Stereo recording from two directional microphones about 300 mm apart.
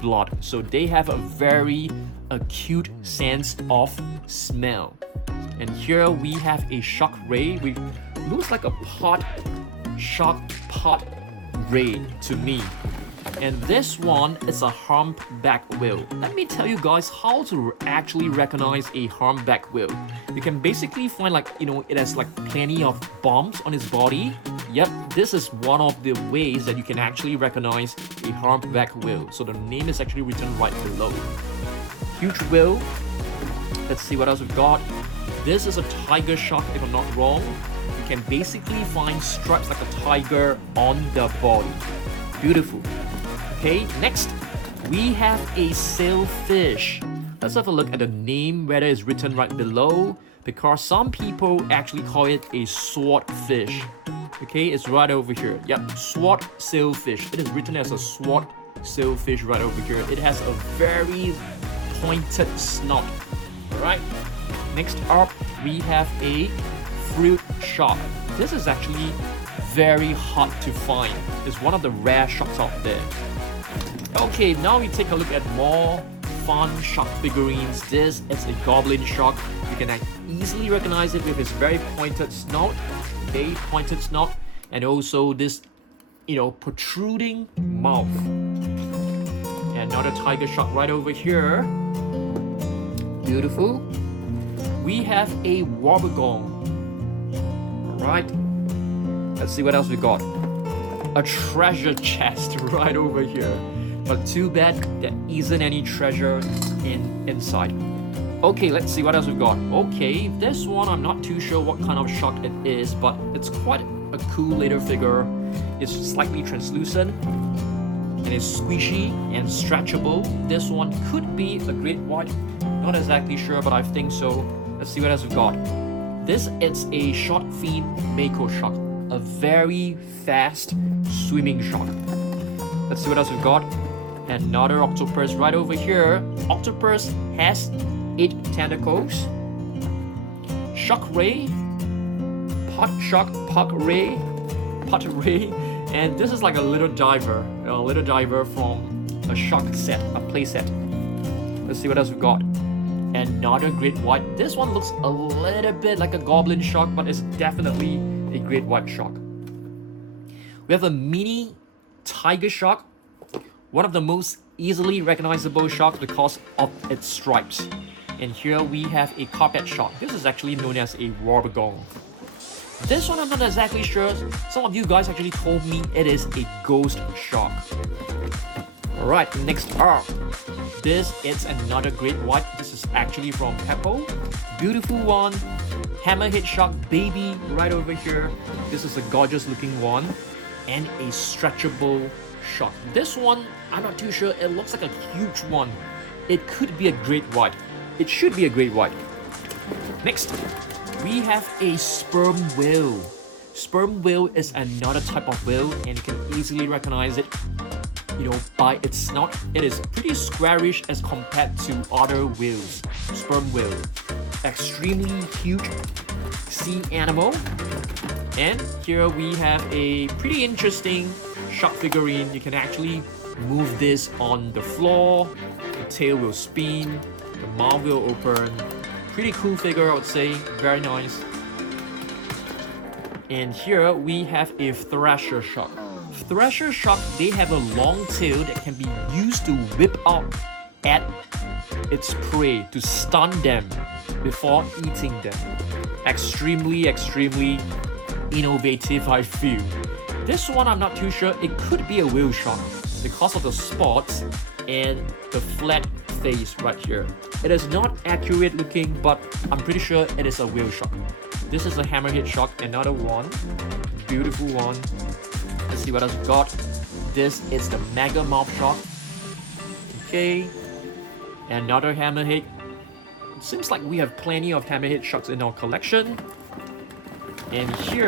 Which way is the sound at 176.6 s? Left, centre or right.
Right.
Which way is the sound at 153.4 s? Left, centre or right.
Centre.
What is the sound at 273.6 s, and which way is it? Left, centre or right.
Speech, right.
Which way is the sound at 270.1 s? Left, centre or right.
Right.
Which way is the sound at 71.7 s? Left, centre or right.
Right.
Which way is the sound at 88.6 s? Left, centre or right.
Centre.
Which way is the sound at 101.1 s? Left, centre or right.
Right.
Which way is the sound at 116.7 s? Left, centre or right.
Right.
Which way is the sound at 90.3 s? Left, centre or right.
Centre.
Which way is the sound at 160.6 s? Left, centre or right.
Right.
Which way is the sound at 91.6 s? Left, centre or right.
Centre.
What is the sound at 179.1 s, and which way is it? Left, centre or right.
Speech, right.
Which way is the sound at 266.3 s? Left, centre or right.
Right.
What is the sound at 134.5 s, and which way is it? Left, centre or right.
Speech, right.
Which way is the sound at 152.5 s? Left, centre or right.
Centre.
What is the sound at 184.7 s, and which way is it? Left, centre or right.
Speech, right.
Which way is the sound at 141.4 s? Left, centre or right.
Centre.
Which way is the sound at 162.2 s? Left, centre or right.
Right.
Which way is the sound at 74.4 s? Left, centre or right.
Right.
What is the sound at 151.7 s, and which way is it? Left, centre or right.
Speech, right.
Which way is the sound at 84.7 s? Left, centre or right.
Right.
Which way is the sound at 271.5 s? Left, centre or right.
Right.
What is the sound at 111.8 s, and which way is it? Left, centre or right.
Speech, right.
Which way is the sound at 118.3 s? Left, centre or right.
Right.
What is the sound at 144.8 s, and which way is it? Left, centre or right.
Speech, right.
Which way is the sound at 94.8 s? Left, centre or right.
Centre.